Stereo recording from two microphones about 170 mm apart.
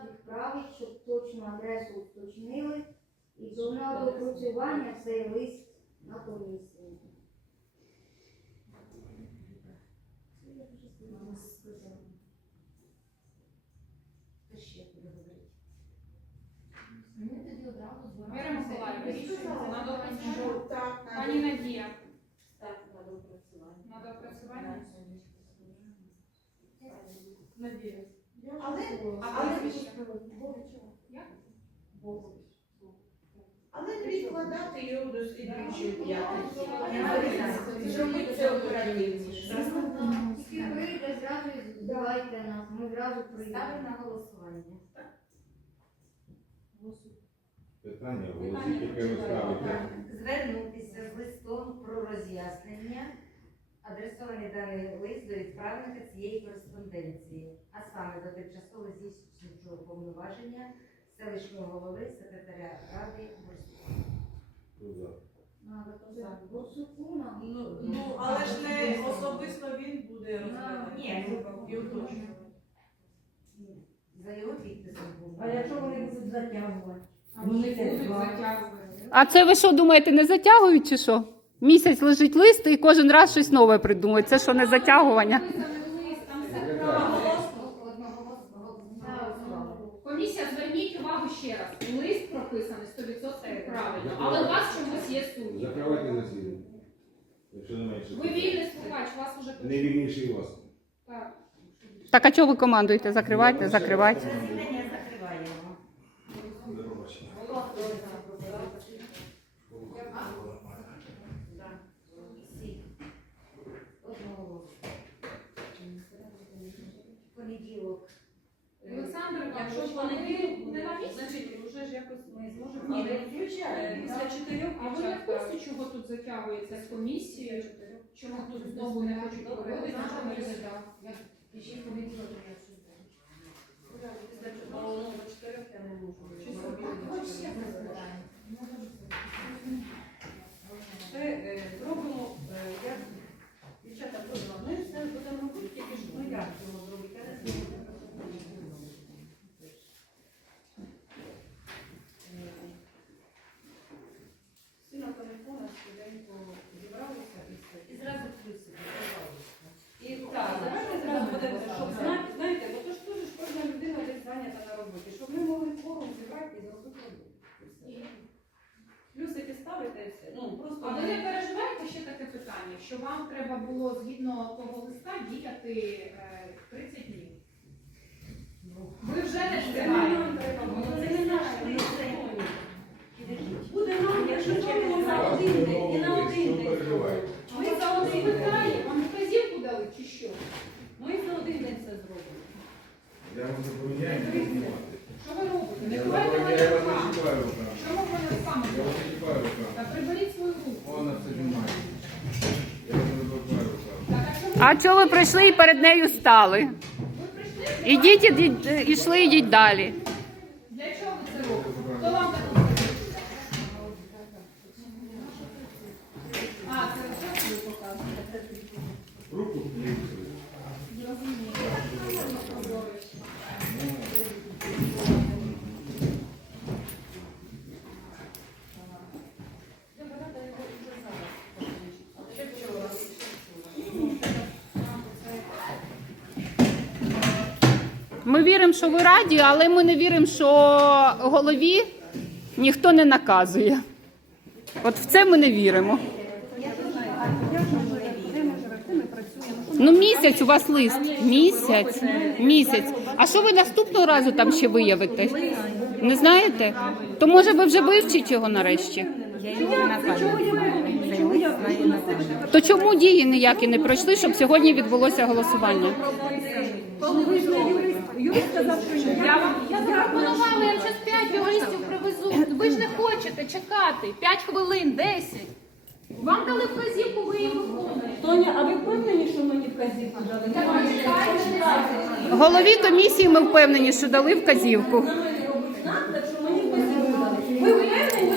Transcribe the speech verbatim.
Відправить, щоб точну адресу уточнили і до доопрацювання цей лист на комісію. Хто ще буде говорити? Ми тоді одразу збираємо. Віра Миколаївна, рішення на доопрацювання. Пані Надія. Так, на доопрацювання. На доопрацювання? Надія. Але, але, але не відкладати його до слідуючої п'ятниці. Зробити це оперативніше. Тільки вийде, зразу і здавайте нас. Ми зразу приставимо на голосування. Питання голосуйте, яке ви ставите. Звернутися з листом про роз'яснення. Адресований даний лист до відправника цієї кореспонденції, а саме до тимчасово здійснюючого повноваження селищного голови, секретаря ради Борсуку. Борсуку? Ну, але ж не особисто він буде розглядати. Ні, за його підписом буде. А якщо вони будуть затягувати? А вони будуть затягувати. А це ви що думаєте, не затягують чи що? Місяць лежить лист і кожен раз щось нове придумують. Це що, не затягування? Комісія, зверніть увагу ще раз. Лист прописаний сто відсотків правильно, але у вас чомусь є сумнів. Закривайте засідання. Ви вільний слухач, вас уже... Не вільніший у вас. Так. Так, а чого ви командуєте? Закривайте, закривайте. Засідання закриваємо. До побачення. Понеділок. Олександр, якщо понеділок буде на місці, значить, вже ж якось ми зможемо. Ні, не включаємо. Після чотирьох. А ви не в курсі, чого тут затягується з комісією? Чому тут знову не хочуть проводити? Я ще понеділок не обсуждаю. До чотирьох я не можу. Хоч всі розбираємо. Це зробимо, як дівчата просила, ми все будемо робити, тільки ж ми як цього зробити, а не зробити. Всі на телефонах швиденько зібралися і все. І зразу плюсики, пожалуйста. І так, давайте зразу будемо, щоб знати, знаєте, бо то ж теж кожна людина десь зайнята на роботі, щоб ми могли форум зібрати і зробити роботу. Плюсики ставите і все. Ну, просто... А ви не переживаєте ще таке питання, що вам треба було згідно того листа діяти е, тридцять днів? Ви вже не встигаєте. Це не наше лист. Буде нам, якщо чекаємо за один день і на один день. Ми за один день. Вам вказівку дали чи що? Ми за один день це зробимо. Я вам забороняю не знімати. Що ви робите? Не давайте мене руками. Що ви мене руками? Я вас не чіпаю руками. Та приберіть свою руку. Вона це знімає. Я вас не чіпаю руками. А чого ви прийшли і перед нею стали? Ви прийшли? Ідіть, ідіть, ішли, ідіть далі. Для чого ви це робите? Хто вам не робить? А, це що ви показуєте? Руку не Ми віримо, що ви раді, але ми не віримо, що голові ніхто не наказує. От в це ми не віримо. Ну місяць у вас лист. Місяць. Місяць. А що ви наступного разу там ще виявите? Не знаєте? То може ви вже вивчите його нарешті? То чому дії ніякі не пройшли, щоб сьогодні відбулося голосування? Юрист сказав, що я вам запропонувала, я зараз п'ять юристів привезу. Ви ж не хочете чекати. п'ять хвилин, десять. Вам дали вказівку, ви її виконуєте. Тоня, а ви впевнені, що мені вказівку дали? Голові комісії ми впевнені, що дали вказівку. Ви впевнені?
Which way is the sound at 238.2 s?
20° left (ahead or behind).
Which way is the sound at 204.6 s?
10° left (ahead or behind).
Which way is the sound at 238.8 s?
20° left (ahead or behind).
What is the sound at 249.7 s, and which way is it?
A woman's voice, 30° left (ahead or behind).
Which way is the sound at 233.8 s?
35° left (ahead or behind).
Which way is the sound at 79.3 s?
35° left (ahead or behind).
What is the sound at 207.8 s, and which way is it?
A woman's voice, 5° left (ahead or behind).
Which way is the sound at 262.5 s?
25° left (ahead or behind).